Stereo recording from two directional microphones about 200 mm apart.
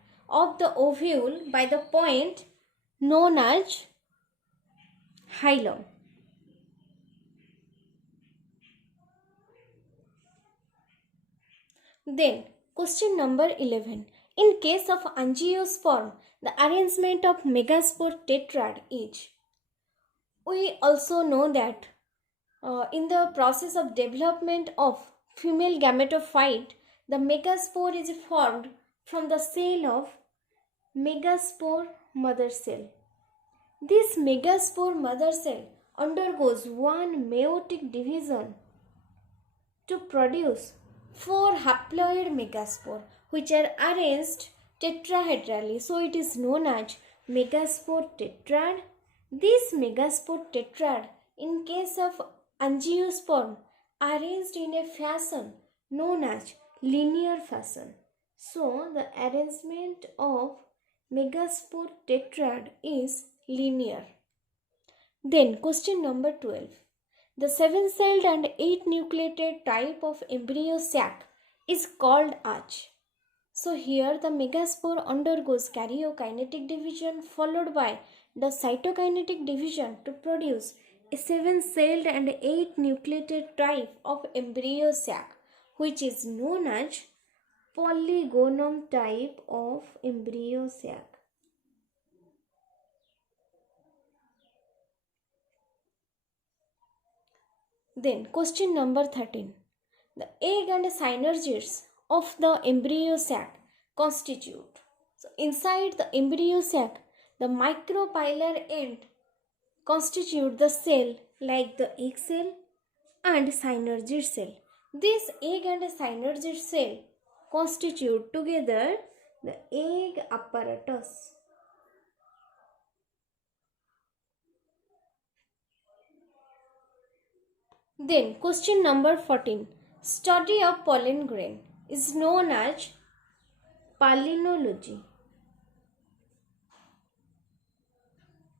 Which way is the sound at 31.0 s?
50° right (ahead or behind).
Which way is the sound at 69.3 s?
25° right (ahead or behind).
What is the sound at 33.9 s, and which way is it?
A woman's voice, 30° right (ahead or behind).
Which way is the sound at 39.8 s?
50° right (ahead or behind).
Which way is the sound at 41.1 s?
25° right (ahead or behind).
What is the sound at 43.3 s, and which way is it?
A woman's voice, 40° right (ahead or behind).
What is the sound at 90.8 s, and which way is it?
Speech, 50° right (ahead or behind).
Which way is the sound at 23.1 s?
25° right (ahead or behind).